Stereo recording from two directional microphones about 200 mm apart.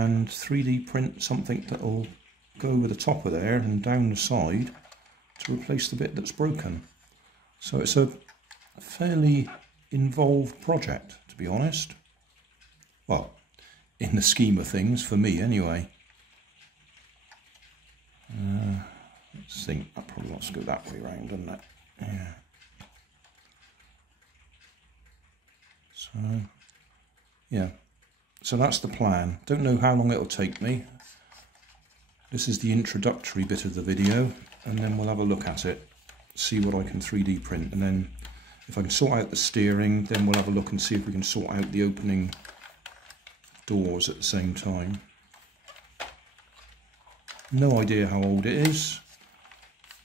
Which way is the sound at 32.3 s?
50° right (ahead or behind).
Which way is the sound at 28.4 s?
55° right (ahead or behind).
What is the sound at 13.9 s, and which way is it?
Speech, 45° right (ahead or behind).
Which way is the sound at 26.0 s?
60° right (ahead or behind).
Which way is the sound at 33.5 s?
55° right (ahead or behind).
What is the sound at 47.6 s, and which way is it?
Speech, 55° right (ahead or behind).